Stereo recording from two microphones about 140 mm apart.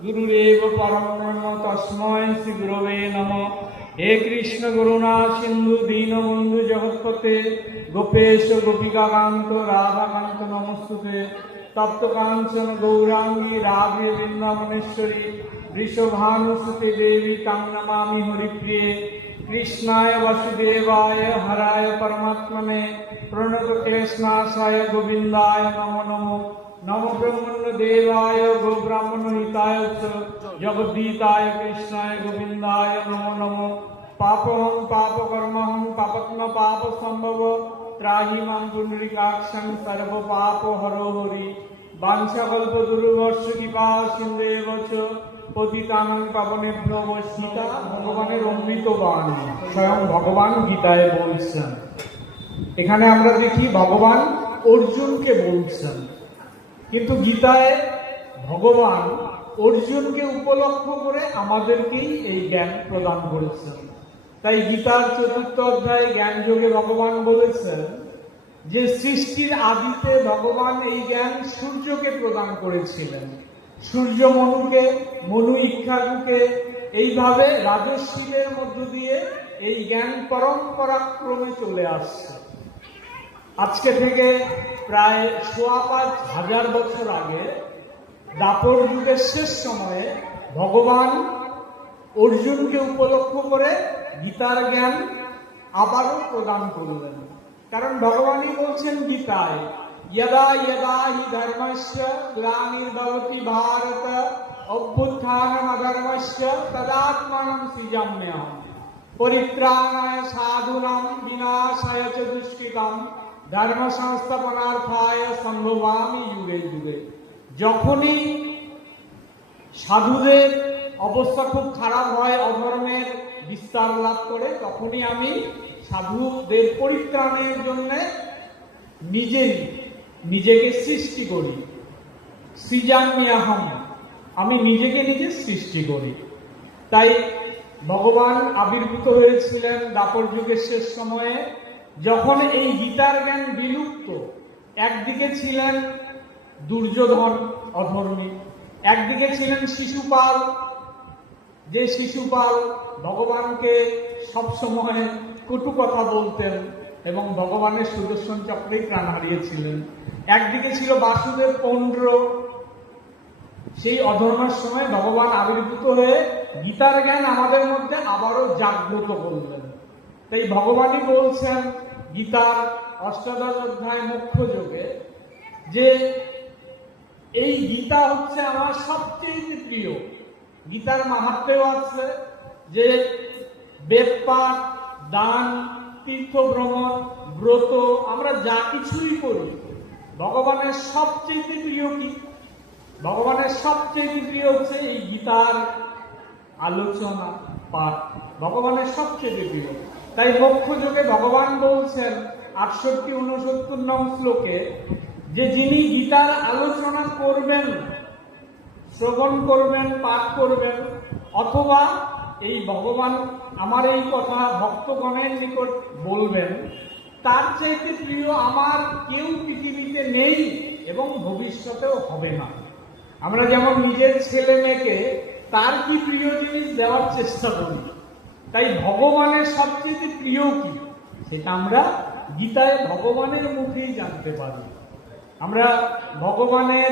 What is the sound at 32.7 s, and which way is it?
A man's voice, 20° left (ahead or behind).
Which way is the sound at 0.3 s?
45° right (ahead or behind).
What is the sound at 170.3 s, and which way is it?
A man's voice, 25° left (ahead or behind).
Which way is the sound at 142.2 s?
25° left (ahead or behind).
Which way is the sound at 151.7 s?
25° left (ahead or behind).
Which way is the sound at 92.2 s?
25° left (ahead or behind).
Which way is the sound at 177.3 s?
25° left (ahead or behind).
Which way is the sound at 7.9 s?
20° left (ahead or behind).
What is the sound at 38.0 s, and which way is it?
A man's voice, 25° left (ahead or behind).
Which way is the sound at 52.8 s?
25° left (ahead or behind).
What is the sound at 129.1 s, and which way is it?
A man's voice, 25° left (ahead or behind).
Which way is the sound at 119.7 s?
25° left (ahead or behind).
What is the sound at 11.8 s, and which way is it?
Speech, 25° left (ahead or behind).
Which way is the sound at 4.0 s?
5° left (ahead or behind).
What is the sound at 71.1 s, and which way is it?
A man's voice, 25° left (ahead or behind).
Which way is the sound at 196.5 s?
25° left (ahead or behind).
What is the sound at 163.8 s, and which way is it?
A man's voice, 25° left (ahead or behind).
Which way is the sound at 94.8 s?
25° left (ahead or behind).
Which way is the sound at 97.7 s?
25° left (ahead or behind).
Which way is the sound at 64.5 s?
20° left (ahead or behind).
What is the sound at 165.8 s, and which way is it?
A man's voice, 25° left (ahead or behind).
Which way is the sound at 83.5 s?
25° left (ahead or behind).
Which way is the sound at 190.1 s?
25° left (ahead or behind).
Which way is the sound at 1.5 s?
25° right (ahead or behind).